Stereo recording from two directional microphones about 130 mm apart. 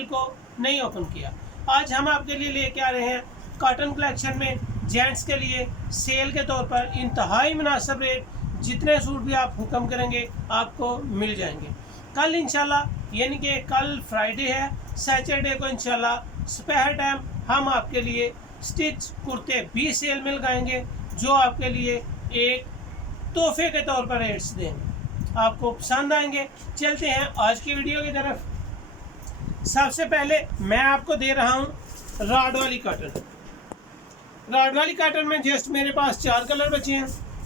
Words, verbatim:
को नहीं ओपन किया। आज हम आपके लिए लेके आ रहे हैं कॉटन कलेक्शन में जेंट्स के लिए सेल के तौर पर इंतहाई मुनासिब रेट, जितने सूट भी आप हुक्म करेंगे आपको मिल जाएंगे। कल इंशाल्लाह यानी कि कल फ्राइडे है, सैटरडे को इंशाल्लाह सुबह टाइम हम आपके लिए स्टिच कुर्ते भी सेल में लगाएंगे, जो आपके लिए एक तोहफे के तौर पर रेट्स देंगे, आपको पसंद आएंगे। चलते हैं आज की वीडियो की तरफ। सबसे पहले मैं आपको दे रहा हूँ राड वाली कॉटन। राड वाली कॉटन में जस्ट मेरे पास चार कलर बचे हैं।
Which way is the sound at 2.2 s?
35° left (ahead or behind).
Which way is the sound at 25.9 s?
35° left (ahead or behind).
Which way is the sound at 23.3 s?
35° left (ahead or behind).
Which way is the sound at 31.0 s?
35° left (ahead or behind).